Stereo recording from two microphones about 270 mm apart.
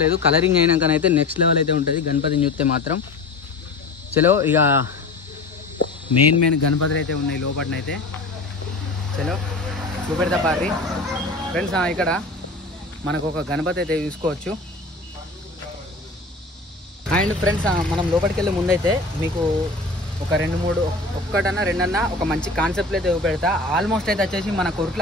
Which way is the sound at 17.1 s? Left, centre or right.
Centre.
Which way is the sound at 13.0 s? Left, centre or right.
Centre.